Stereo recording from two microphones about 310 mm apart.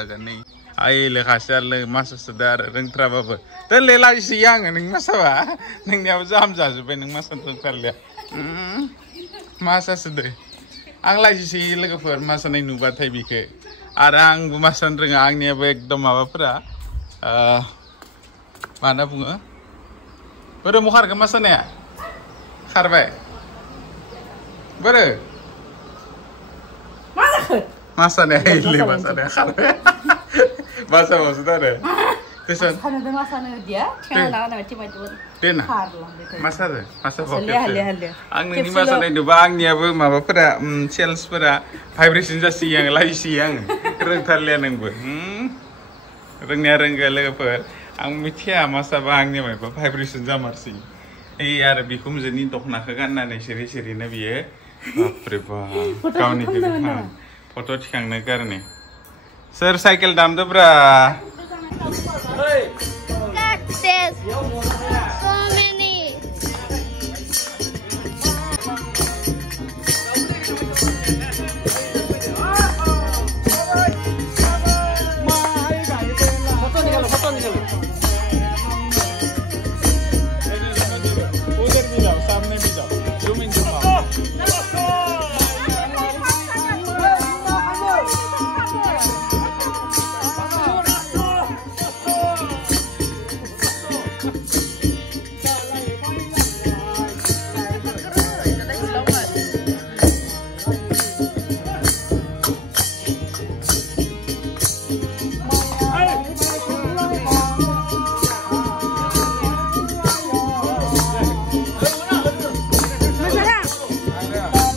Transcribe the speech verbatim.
Gani. Ay le khasar le masa sadar reng traba ba. Tan le la siang ning masa ba. Ning dia jam ja su ning masa tung karya. Masa sedai. Ang la si le ko masa nai nu ba thai bi ke. Arang bu masa reng ang ni ba ekdom aba pra. Ah mana bunga? Bere mukhar ke masa ne? Khar ba. Bere. Masa khut. Masa ne ile masa ne khar ba. Masa maksudnya deh. Kesan. Karena dengan masa dia, karena nama macam-macam. Dena. Masa deh, masa fokus. Lihat, lihat, lihat. Angin ini masa ini dubang ni apa, apa pada sales pada vibration jadi siang, lagi siang. Reng terlihat nenggu. Hmm. Reng ni reng kalau apa, ang mitia masa bang ni apa, vibration jamar sih. Eh, ada bikum jenis tok nak kan, nane seri-seri nabi eh. Apa kau ni kita. Foto cikan negara ni. Sir, cycle dam tu bra. Cactus. So many. Foto nikalo, foto nikalo. Uधर भी जाओ, सामने भी जाओ. Zoom in, zoom out.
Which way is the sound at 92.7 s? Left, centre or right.
Centre.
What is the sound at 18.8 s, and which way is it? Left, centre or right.
Speech, centre.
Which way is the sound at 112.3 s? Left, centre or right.
Centre.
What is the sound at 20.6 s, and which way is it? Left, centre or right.
A man's voice, centre.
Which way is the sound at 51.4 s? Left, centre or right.
Centre.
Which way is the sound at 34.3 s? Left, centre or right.
Centre.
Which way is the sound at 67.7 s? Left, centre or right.
Centre.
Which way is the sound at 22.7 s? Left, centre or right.
Centre.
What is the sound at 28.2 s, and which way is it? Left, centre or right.
Speech, centre.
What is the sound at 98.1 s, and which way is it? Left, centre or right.
Music, centre.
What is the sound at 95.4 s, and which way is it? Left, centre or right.
Music, left.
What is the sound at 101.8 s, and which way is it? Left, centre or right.
Music, centre.